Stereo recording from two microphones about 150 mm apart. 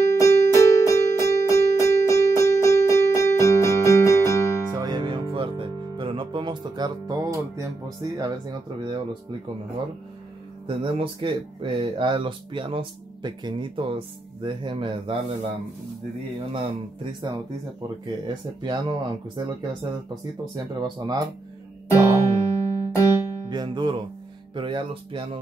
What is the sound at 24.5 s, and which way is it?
Speech, 35° right (ahead or behind).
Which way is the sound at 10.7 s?
35° right (ahead or behind).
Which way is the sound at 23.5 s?
30° right (ahead or behind).